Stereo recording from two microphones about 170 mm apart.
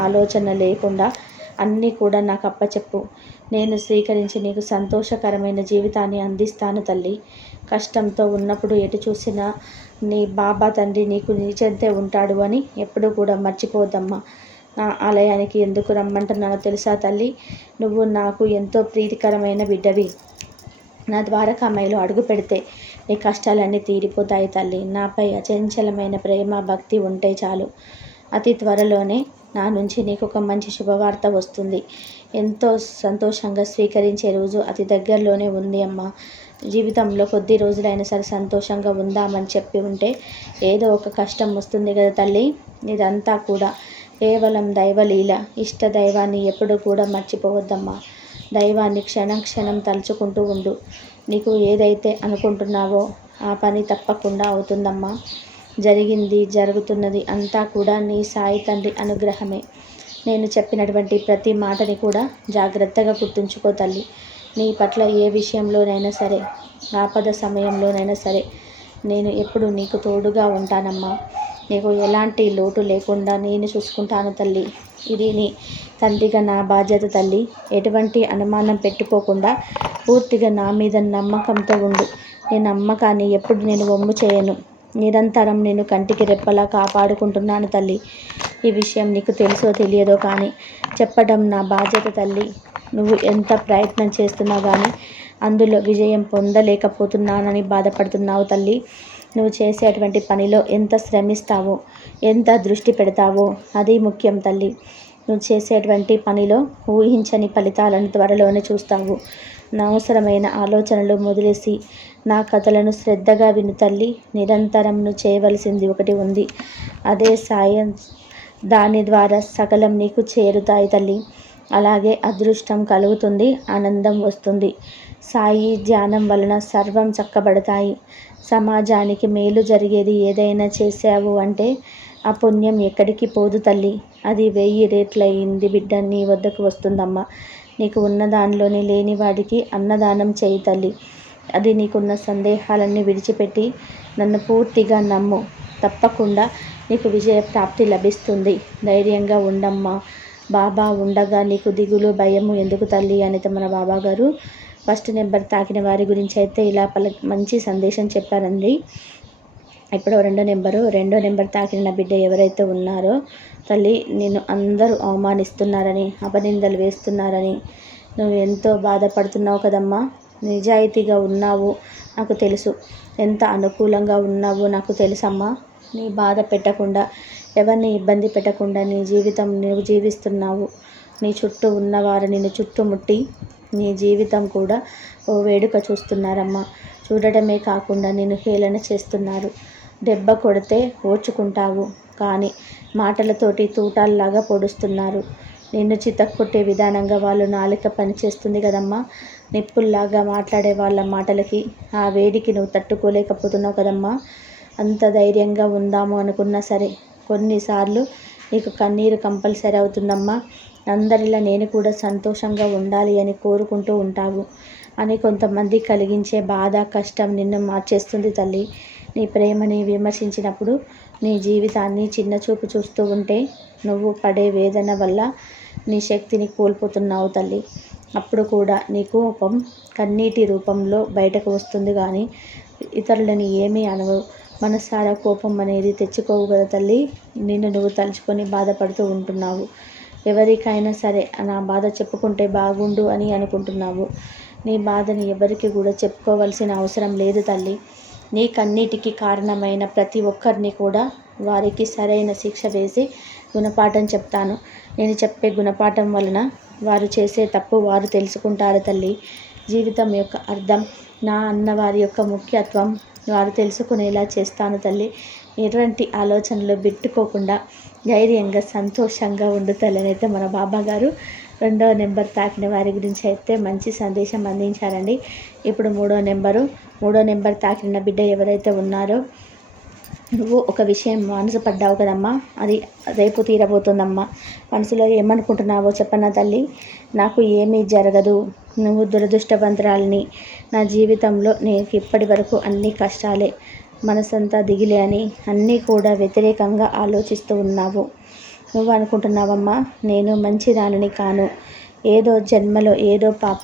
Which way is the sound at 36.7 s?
20° right (ahead or behind).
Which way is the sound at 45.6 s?
20° right (ahead or behind).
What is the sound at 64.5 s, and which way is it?
Speech, 25° right (ahead or behind).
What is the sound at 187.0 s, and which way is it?
Speech, 15° right (ahead or behind).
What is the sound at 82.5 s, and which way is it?
Speech, 15° right (ahead or behind).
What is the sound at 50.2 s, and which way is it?
Speech, 40° right (ahead or behind).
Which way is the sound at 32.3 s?
90° right.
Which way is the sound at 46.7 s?
20° right (ahead or behind).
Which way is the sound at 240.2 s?
15° right (ahead or behind).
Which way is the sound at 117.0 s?
15° right (ahead or behind).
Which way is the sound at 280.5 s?
10° right (ahead or behind).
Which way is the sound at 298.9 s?
15° right (ahead or behind).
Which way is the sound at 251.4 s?
20° right (ahead or behind).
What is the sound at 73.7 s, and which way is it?
A woman's voice, 25° right (ahead or behind).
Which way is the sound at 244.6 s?
15° right (ahead or behind).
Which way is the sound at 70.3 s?
25° right (ahead or behind).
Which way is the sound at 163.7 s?
15° right (ahead or behind).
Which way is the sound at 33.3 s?
20° right (ahead or behind).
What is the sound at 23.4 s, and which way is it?
A woman's voice, 20° right (ahead or behind).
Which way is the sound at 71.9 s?
20° right (ahead or behind).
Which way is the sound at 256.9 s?
20° right (ahead or behind).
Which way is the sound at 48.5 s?
25° right (ahead or behind).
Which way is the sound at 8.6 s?
20° right (ahead or behind).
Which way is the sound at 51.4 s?
20° right (ahead or behind).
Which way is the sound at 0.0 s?
20° right (ahead or behind).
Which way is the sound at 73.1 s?
50° right (ahead or behind).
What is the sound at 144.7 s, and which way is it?
A woman's voice, 20° right (ahead or behind).